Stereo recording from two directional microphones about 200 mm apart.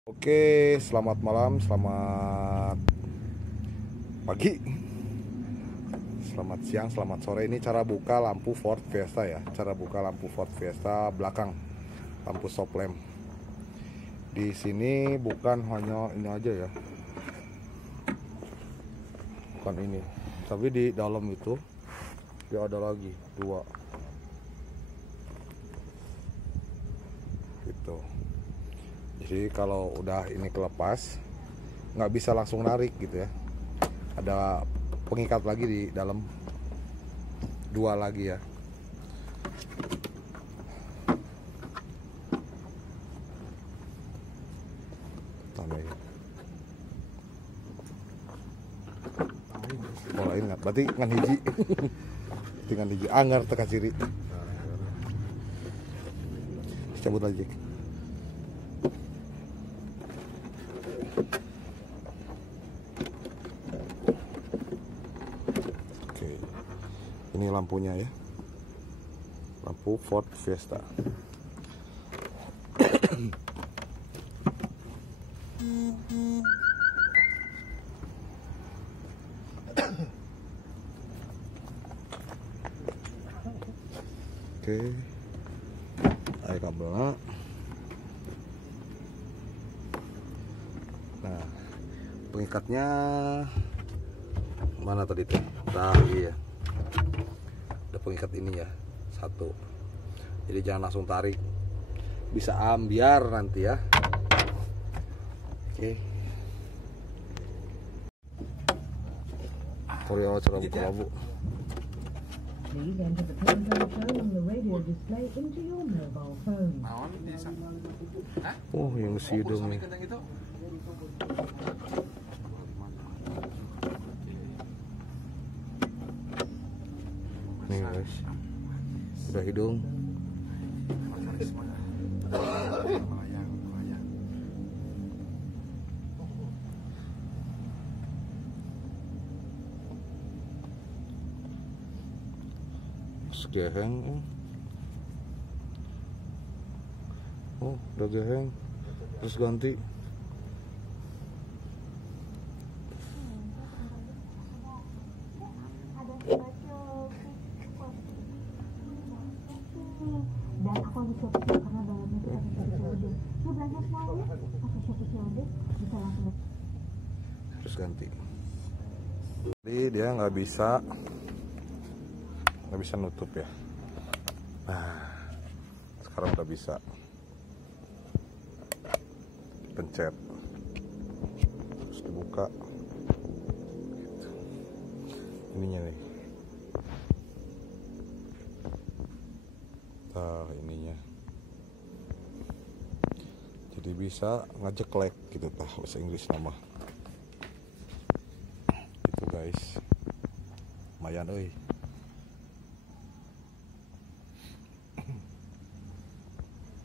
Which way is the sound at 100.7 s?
15° right (ahead or behind).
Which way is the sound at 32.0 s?
5° right (ahead or behind).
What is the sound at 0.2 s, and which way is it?
Speech, 5° right (ahead or behind).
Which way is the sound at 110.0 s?
20° left (ahead or behind).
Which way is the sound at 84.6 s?
20° right (ahead or behind).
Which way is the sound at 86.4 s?
25° right (ahead or behind).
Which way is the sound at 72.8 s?
30° right (ahead or behind).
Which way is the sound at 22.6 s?
20° right (ahead or behind).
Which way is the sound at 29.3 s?
15° right (ahead or behind).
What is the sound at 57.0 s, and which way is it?
Speech, 20° right (ahead or behind).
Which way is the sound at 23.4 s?
20° right (ahead or behind).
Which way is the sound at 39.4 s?
30° right (ahead or behind).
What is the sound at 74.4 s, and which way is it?
Vehicle, 35° right (ahead or behind).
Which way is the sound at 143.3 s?
30° left (ahead or behind).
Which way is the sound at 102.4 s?
25° right (ahead or behind).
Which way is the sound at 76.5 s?
25° left (ahead or behind).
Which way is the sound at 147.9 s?
20° left (ahead or behind).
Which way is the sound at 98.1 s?
15° right (ahead or behind).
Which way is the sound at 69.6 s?
20° right (ahead or behind).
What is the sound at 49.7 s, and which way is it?
Speech, 15° right (ahead or behind).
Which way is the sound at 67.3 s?
25° right (ahead or behind).